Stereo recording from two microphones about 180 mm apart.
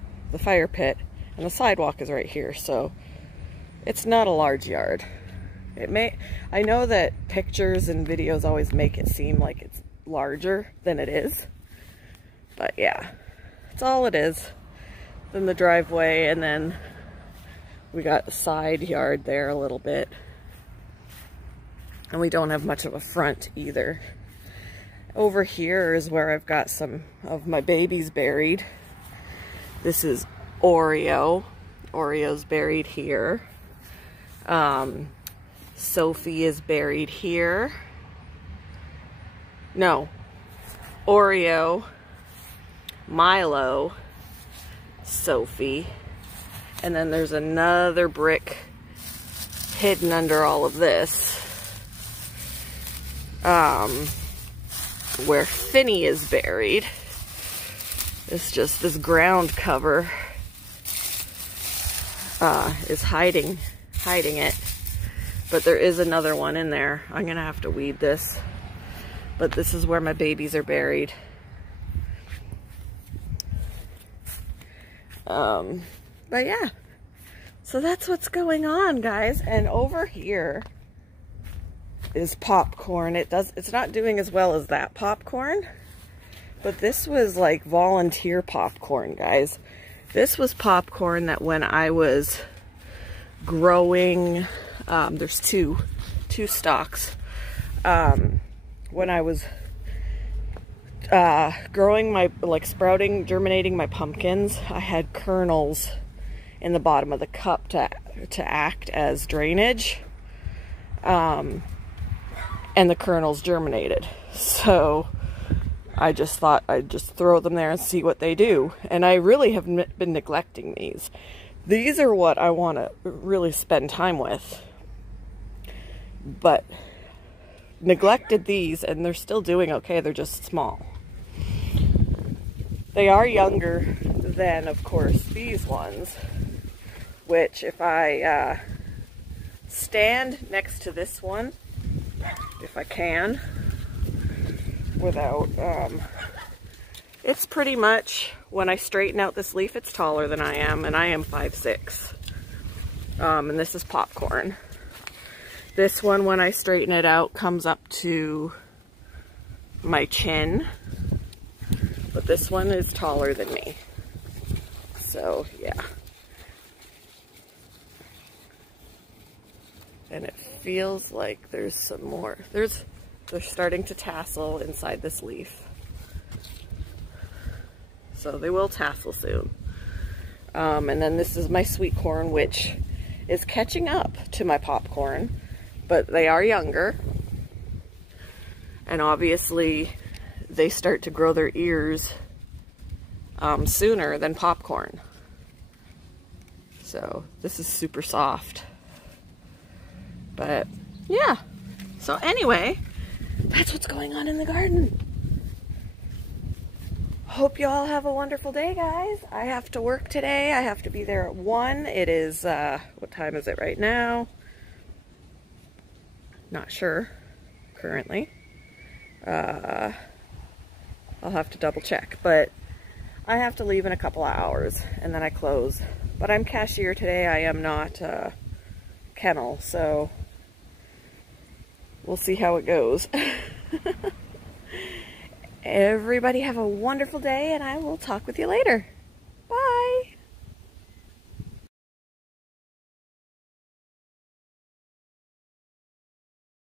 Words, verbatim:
the fire pit, and the sidewalk is right here, so it's not a large yard. It may, I know that pictures and videos always make it seem like it's larger than it is, but yeah, that's all it is. Then the driveway, and then we got a side yard there a little bit, and we don't have much of a front either. Over here is where I've got some of my babies buried. This is Oreo. Oreo's buried here. Um, Sophie is buried here. No. Oreo, Milo, Sophie, and then there's another brick hidden under all of this. Um... where Finny is buried. It's just this ground cover uh, is hiding hiding it, but there is another one in there. I'm gonna have to weed this, but this is where my babies are buried. Um, but yeah, so that's what's going on, guys. And over here is popcorn. It does, it's not doing as well as that popcorn, but this was like volunteer popcorn, guys. This was popcorn that when I was growing, um, there's two, two stalks. Um, when I was uh, growing my, like sprouting, germinating my pumpkins, I had kernels in the bottom of the cup to, to act as drainage. Um, and the kernels germinated. So I just thought I'd just throw them there and see what they do. And I really have been neglecting these. These are what I want to really spend time with. But neglected these, and they're still doing okay. They're just small. They are younger than, of course, these ones. Which, if I uh, stand next to this one, if I can, without, um, it's pretty much, when I straighten out this leaf, it's taller than I am, and I am five six. Um, and this is popcorn. This one, when I straighten it out, comes up to my chin, but this one is taller than me. So, yeah. And it feels like there's some more. There's, they're starting to tassel inside this leaf. So they will tassel soon. Um, and then this is my sweet corn, which is catching up to my popcorn, but they are younger. And obviously they start to grow their ears um, sooner than popcorn. So this is super soft. But yeah, so anyway, that's what's going on in the garden. Hope you all have a wonderful day, guys. I have to work today. I have to be there at one. It is, uh, what time is it right now? Not sure, currently. Uh, I'll have to double check, but I have to leave in a couple of hours, and then I close. But I'm cashier today. I am not uh, kennel, so we'll see how it goes. Everybody have a wonderful day, and I will talk with you later. Bye.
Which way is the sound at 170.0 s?
5° left (ahead or behind).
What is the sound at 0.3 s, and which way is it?
Speech, 10° left (ahead or behind).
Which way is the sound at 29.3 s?
20° left (ahead or behind).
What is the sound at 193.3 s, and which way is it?
Speech, centre (ahead or behind).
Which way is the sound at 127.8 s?
Centre (ahead or behind).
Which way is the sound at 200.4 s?
5° right (ahead or behind).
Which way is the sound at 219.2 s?
5° left (ahead or behind).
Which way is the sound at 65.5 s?
Centre (ahead or behind).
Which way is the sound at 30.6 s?
5° left (ahead or behind).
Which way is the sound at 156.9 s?
25° left (ahead or behind).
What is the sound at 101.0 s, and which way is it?
Speech, 5° left (ahead or behind).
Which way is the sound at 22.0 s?
15° left (ahead or behind).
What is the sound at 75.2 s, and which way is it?
Speech, 20° left (ahead or behind).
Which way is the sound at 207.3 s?
Centre (ahead or behind).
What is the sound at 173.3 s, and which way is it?
Speech, 10° right (ahead or behind).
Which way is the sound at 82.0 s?
15° left (ahead or behind).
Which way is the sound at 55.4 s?
5° left (ahead or behind).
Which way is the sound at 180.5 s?
5° left (ahead or behind).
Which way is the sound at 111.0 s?
5° left (ahead or behind).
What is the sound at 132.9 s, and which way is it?
Speech, centre (ahead or behind).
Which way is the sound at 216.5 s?
5° left (ahead or behind).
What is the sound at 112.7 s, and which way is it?
Speech, centre (ahead or behind).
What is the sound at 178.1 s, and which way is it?
Speech, 5° left (ahead or behind).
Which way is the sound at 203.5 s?
25° left (ahead or behind).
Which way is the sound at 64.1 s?
15° left (ahead or behind).